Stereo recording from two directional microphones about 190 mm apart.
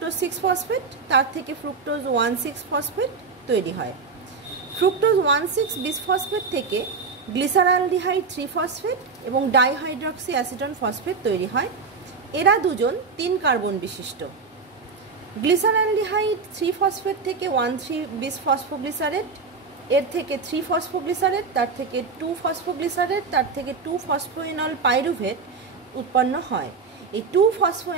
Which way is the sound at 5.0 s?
70° right (ahead or behind).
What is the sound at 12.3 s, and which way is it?
A woman's voice, 65° right (ahead or behind).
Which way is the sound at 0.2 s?
70° right (ahead or behind).